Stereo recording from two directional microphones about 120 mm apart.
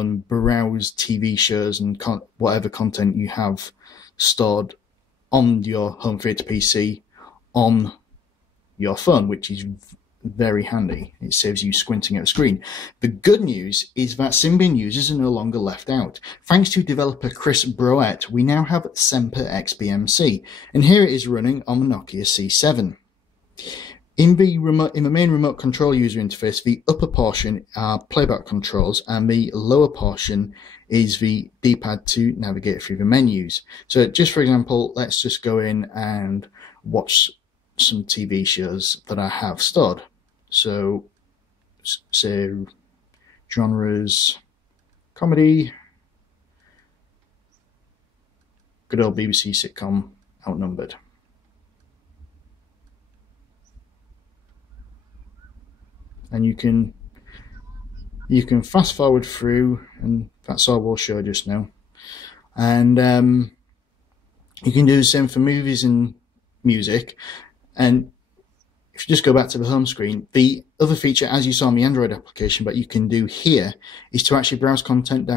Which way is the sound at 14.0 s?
20° left (ahead or behind).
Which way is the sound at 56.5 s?
30° left (ahead or behind).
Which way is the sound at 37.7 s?
35° left (ahead or behind).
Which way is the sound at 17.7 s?
20° left (ahead or behind).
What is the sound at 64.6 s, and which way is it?
Speech, 35° left (ahead or behind).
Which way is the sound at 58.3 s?
30° left (ahead or behind).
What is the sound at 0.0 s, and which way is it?
Speech, 30° left (ahead or behind).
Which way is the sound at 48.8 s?
30° left (ahead or behind).